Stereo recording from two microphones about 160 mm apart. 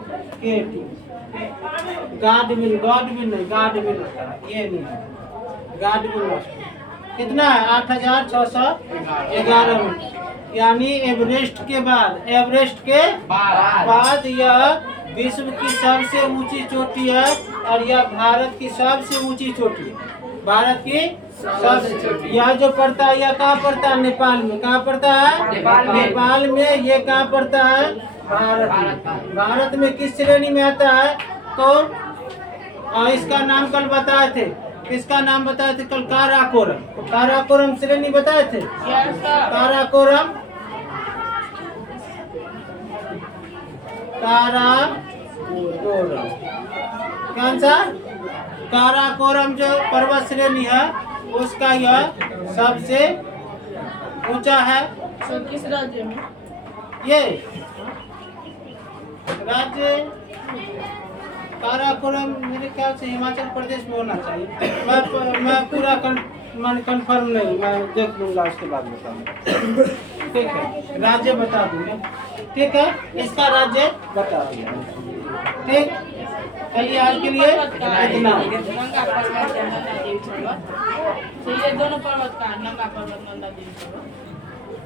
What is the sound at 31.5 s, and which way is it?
A woman's voice, 30° left (ahead or behind).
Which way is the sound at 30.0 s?
20° left (ahead or behind).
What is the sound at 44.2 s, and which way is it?
A woman's voice, 20° left (ahead or behind).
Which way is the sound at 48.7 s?
40° left (ahead or behind).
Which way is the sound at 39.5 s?
20° left (ahead or behind).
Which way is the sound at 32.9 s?
45° left (ahead or behind).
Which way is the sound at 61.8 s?
50° left (ahead or behind).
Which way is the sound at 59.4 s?
50° left (ahead or behind).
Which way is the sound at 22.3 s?
20° left (ahead or behind).